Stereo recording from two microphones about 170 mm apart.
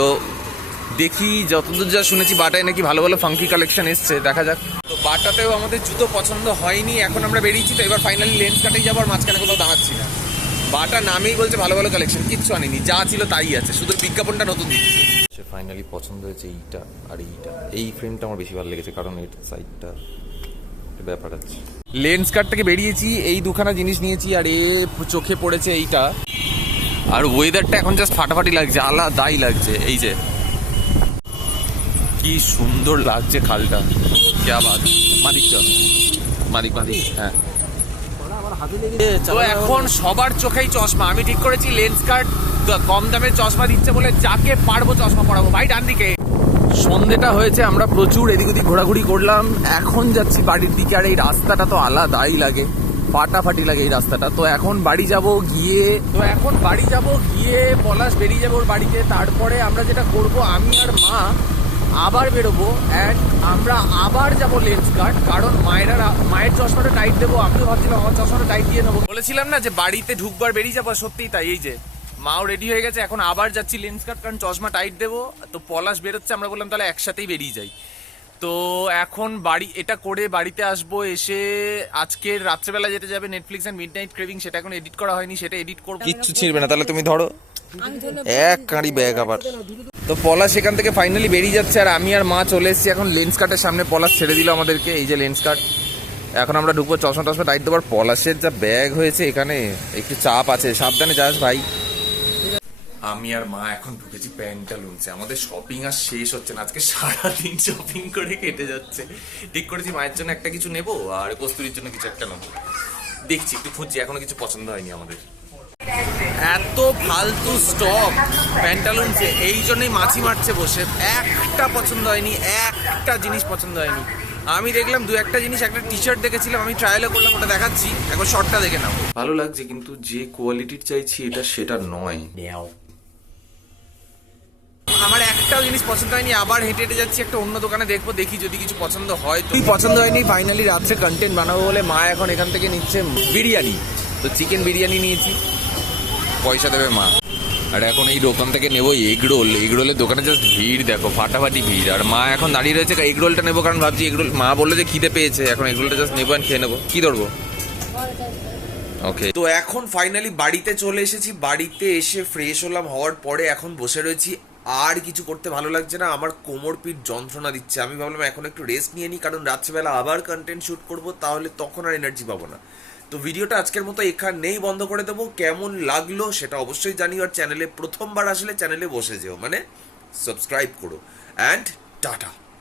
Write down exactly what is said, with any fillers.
তো দেখি, যতদূর যা শুনেছি বাটায় নাকি ভালো ভালো ফাঙ্কি কালেকশন এসছে, দেখা যাক। তো বাটাতেও আমাদের জুতো পছন্দ হয়নি, এখন আমরা বেরিয়েছি, তো এবার ফাইনালি লেন্স কাটেই যাবো, আর মাঝখানে কোথাও দাঁড়াচ্ছি না। বাটা নামেই বলছে ভালো ভালো কালেকশন, কিচ্ছু আনিনি, যা ছিল তাই আছে, শুধু বিজ্ঞাপনটা নতুন দিচ্ছে। ফাইনালি পছন্দ হয়েছে এইটা আর এইটা। এই ফ্রেমটা আমার বেশি ভালো লেগেছে, কারণ এর সাইডটা ব্যাপার আছে। লেন্স কাট থেকে বেরিয়েছি, এই দুখানা জিনিস নিয়েছি, আর এ চোখে পড়েছে এইটা। আর ওয়েদারটা এখন জাস্ট ফাটাফাটি লাগছে, আলাদাই লাগছে। এই যে কি সুন্দর লাগছে খালটা, কে বাদ। মাদিক চল, মাদিক মাদিক, হ্যাঁ। তো এখন সবার চোখেই চশমা, আমি ঠিক করেছি লেন্স কাট কম দামের চশমা দিচ্ছে বলে যাকে পারবো চশমা পরাবো। ভাই ডান দিকে। সন্ধ্যেটা হয়েছে, আমরা প্রচুর এদিক ওদিক ঘোরাঘুরি করলাম, এখন যাচ্ছি বাড়ির দিকে। আর এই রাস্তাটা তো আলাদাই লাগে, ফাটাফাটি লাগে এই রাস্তাটা। তো এখন বাড়ি যাব গিয়ে তো এখন বাড়ি যাব গিয়ে পলাশ বেরিয়ে যাবো ওর বাড়িতে। তারপরে আমরা যেটা করব, আমি আর মা আবার বেরোবো, অ্যান্ড আমরা আবার যাবো লেন্স কাট, কারণ মায়ের মায়ের চশমাটা টাইট দেবো। আমিও ভাবছিলাম আমার চশমাটা টাইট দিয়ে নেবো, বলেছিলাম না যে বাড়িতে ঢুকবার বেরিয়ে যাবো, সত্যিই তাই। এই যে মাও রেডি হয়ে গেছে, এখন আবার যাচ্ছি লেন্স কাট, কারণ চশমা টাইট দেবো। তো পলাশ বেরোচ্ছে, আমরা বললাম তাহলে একসাথেই বেরিয়ে যাই। তো এখন বাড়ি এটা করে বাড়িতে আসবো, এসে আজকের রাত্রেবেলা যেতে যাবে নেটফ্লিক্স এন্ড মিডনাইট ক্রেভিং, সেটা এখন এডিট করা হয়নি, সেটা এডিট করবো। কিচ্ছু ছিড়বে না, তাহলে তুমি ধরো এক কাঁড়ি ব্যাগ আবার। তো পলাশ সেখান থেকে ফাইনালি বেরিয়ে যাচ্ছে, আর আমি আর মা চলে এসেছি এখন লেন্স কাটের সামনে। পলাশ ছেড়ে দিল আমাদেরকে, এই যে লেন্স কাট। এখন আমরা ঢুকবো, চশমা টশমা টাইট দেবার। পলাশের যা ব্যাগ হয়েছে এখানে, একটু চাপ আছে, সাবধানে যাস ভাই। আমি আর মা এখন ঢুকেছি প্যান্টালুনসে। আমাদের শপিং আর শেষ হচ্ছে না, আজকে সারাদিন শপিং করে কেটে যাচ্ছে। ঠিক করেছি মায়ের জন্য একটা কিছু নেবো, আর কস্তুরীর জন্য কিছু একটা নেবো। দেখছি, একটু খুঁজছি, এখনো কিছু পছন্দ হয়নি আমাদের। এত ফালতু স্টক প্যান্টালুনসে, এই জন্যই মাছি মারছে বসে। একটা পছন্দ হয়নি, একটা জিনিস পছন্দ হয়নি। আমি দেখলাম দু একটা জিনিস, একটা টি শার্ট দেখেছিলাম, আমি ট্রায়ালও করলাম, ওটা দেখাচ্ছি, এখন শর্টটা দেখে নাও। ভালো লাগছে, কিন্তু যে কোয়ালিটির চাইছি এটা সেটা নয়। আমার একটাও জিনিস পছন্দ হয়নি, আবার হেঁটে হেঁটে যাচ্ছি, একটা অন্য দোকানে দেখবো, দেখি যদি কিছু পছন্দ হয়। তুই পছন্দ হয়নি, ফাইনালি রাত্রে কন্টেন্ট বানাবো বলে মা এখন এখান থেকে নিচ্ছে বিরিয়ানি। তো চিকেন বিরিয়ানি নিয়েছি, পয়সা দেবে মা। আর এখন এই দোকান থেকে নেবো এগ রোল। এগ রোলের দোকানে জাস্ট ভিড় দেখো, ফাটাফাটি ভিড়। আর মা এখন দাঁড়িয়ে রয়েছে, এগ রোলটা নেবো, কারণ ভাবছি এগ রোল, মা বললো যে খিদে পেয়েছে, এখন এগ রোলটা জাস্ট নেবো আর খেয়ে নেবো। কি ধরবো? ওকে। তো এখন ফাইনালি বাড়িতে চলে এসেছি। বাড়িতে এসে ফ্রেশ হলাম, হওয়ার পরে এখন বসে রয়েছি। আর কিছু করতে ভালো লাগছে না, আমার কোমর পিঠ যন্ত্রণা দিচ্ছে। আমি ভাবলাম এখন একটু রেস্ট নিয়ে নিই, কারণ রাত্রেবেলা আবার কন্টেন্ট শুট করবো, তাহলে তখন আর এনার্জি পাবো না। তো ভিডিওটা আজকের মতো এখানেই বন্ধ করে দেবো। কেমন লাগলো সেটা অবশ্যই জানিও, আর চ্যানেলে প্রথমবার আসলে চ্যানেলে বসে যেও, মানে সাবস্ক্রাইব করো, অ্যান্ড টাটা।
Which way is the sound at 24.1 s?
30° right (ahead or behind).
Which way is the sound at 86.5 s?
15° right (ahead or behind).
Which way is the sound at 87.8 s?
30° right (ahead or behind).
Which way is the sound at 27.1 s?
Centre (ahead or behind).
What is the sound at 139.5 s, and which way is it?
Speech, 20° left (ahead or behind).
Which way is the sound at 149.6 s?
25° left (ahead or behind).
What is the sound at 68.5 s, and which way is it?
Speech, 5° right (ahead or behind).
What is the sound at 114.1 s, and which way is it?
Speech, 5° left (ahead or behind).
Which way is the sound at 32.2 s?
15° left (ahead or behind).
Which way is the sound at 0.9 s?
15° right (ahead or behind).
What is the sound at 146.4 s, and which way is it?
Speech, 10° left (ahead or behind).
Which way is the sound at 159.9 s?
Centre (ahead or behind).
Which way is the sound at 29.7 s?
Centre (ahead or behind).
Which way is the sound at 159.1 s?
Centre (ahead or behind).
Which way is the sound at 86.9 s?
10° left (ahead or behind).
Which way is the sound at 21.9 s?
5° right (ahead or behind).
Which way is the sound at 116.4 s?
Centre (ahead or behind).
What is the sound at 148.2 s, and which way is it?
Speech, 40° left (ahead or behind).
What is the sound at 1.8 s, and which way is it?
Speech, centre (ahead or behind).